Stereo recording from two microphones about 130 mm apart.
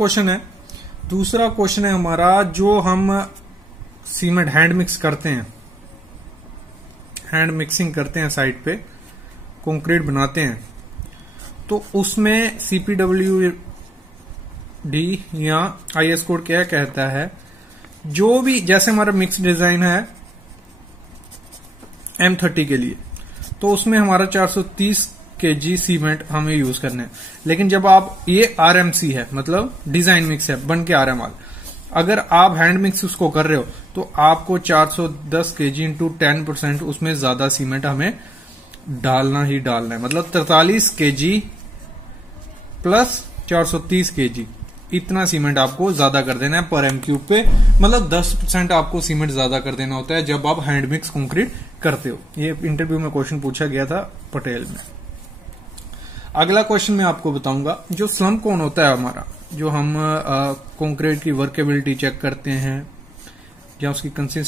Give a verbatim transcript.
Question है, दूसरा question है हमारा, जो हम सीमेंट हैंड मिक्स करते हैं, हैंड मिक्सिंग करते हैं साइड पे, कंक्रीट बनाते हैं, तो उसमें सीपीडब्ल्यू डी या आईएस कोड क्या कहता है, जो भी जैसे हमारा मिक्स डिजाइन है एम थर्टी के लिए, तो उसमें हमारा चार सौ तीस केजी सीमेंट हमें यूज करना है। लेकिन जब आप ये आरएमसी है, मतलब डिजाइन मिक्स है, बन के आ रहा है माल, अगर आप हैंड मिक्स उसको कर रहे हो तो आपको चार सौ दस केजी इंटू टेन परसेंट उसमें ज्यादा सीमेंट हमें डालना ही डालना है। मतलब तैतालीस केजी प्लस चार सौ तीस केजी, इतना सीमेंट आपको ज्यादा कर देना है पर एम क्यूब पे। मतलब दस परसेंट आपको सीमेंट ज्यादा कर देना होता है जब आप हैंड मिक्स कंक्रीट करते हो। ये इंटरव्यू में क्वेश्चन पूछा गया था पटेल में। अगला क्वेश्चन मैं आपको बताऊंगा, जो स्लम्प कोण होता है हमारा, जो हम कंक्रीट की वर्केबिलिटी चेक करते हैं या उसकी कंसिस्टेंसी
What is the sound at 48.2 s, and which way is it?
Speech, centre (ahead or behind).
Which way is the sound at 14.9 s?
15° right (ahead or behind).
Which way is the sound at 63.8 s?
10° right (ahead or behind).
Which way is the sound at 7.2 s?
20° right (ahead or behind).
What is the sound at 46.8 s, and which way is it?
Speech, 35° right (ahead or behind).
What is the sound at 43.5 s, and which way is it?
Speech, 10° right (ahead or behind).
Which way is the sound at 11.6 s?
15° right (ahead or behind).